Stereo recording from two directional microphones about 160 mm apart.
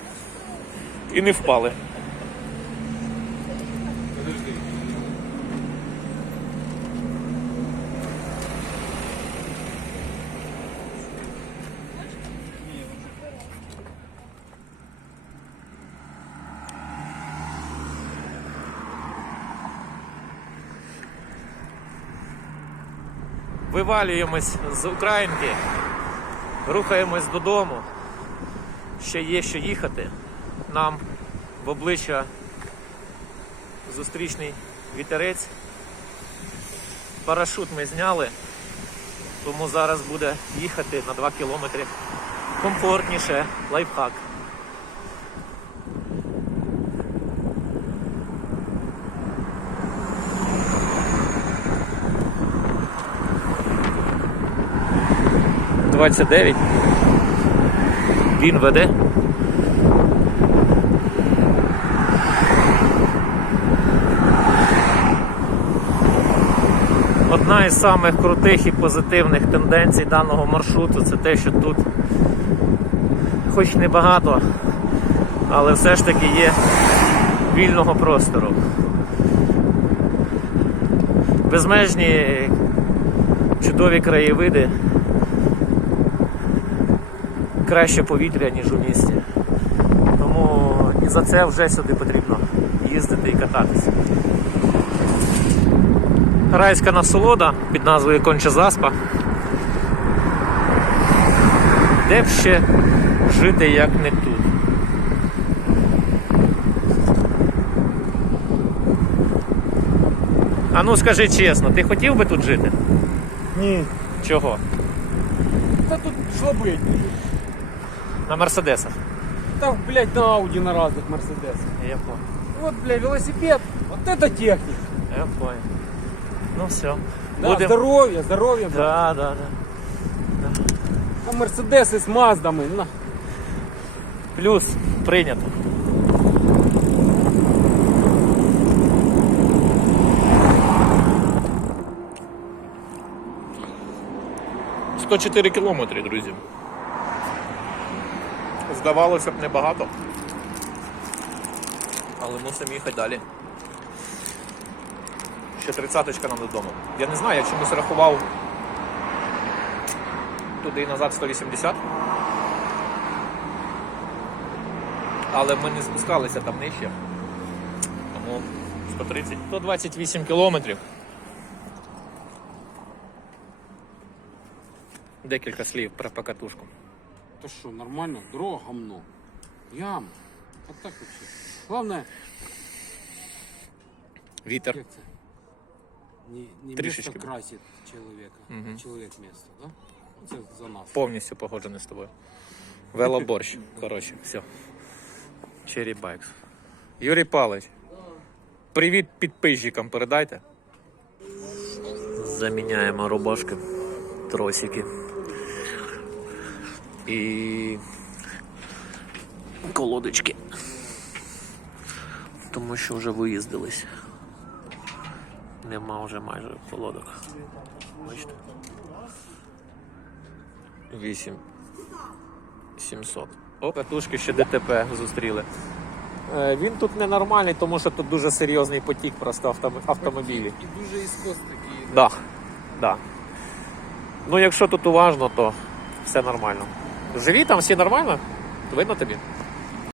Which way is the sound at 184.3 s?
25° left (ahead or behind).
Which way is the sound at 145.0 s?
Centre (ahead or behind).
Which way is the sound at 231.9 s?
10° left (ahead or behind).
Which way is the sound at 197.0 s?
20° left (ahead or behind).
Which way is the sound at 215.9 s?
10° left (ahead or behind).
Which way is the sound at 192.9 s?
25° left (ahead or behind).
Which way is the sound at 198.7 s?
15° left (ahead or behind).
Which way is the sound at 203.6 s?
20° left (ahead or behind).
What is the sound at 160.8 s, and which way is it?
Speech, 10° left (ahead or behind).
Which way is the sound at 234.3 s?
10° left (ahead or behind).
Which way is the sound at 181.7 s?
Centre (ahead or behind).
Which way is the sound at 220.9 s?
5° left (ahead or behind).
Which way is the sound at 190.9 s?
15° left (ahead or behind).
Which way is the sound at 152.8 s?
10° left (ahead or behind).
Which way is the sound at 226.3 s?
25° left (ahead or behind).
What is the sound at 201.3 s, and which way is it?
Music, 5° left (ahead or behind).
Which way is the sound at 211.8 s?
10° left (ahead or behind).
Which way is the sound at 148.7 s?
Centre (ahead or behind).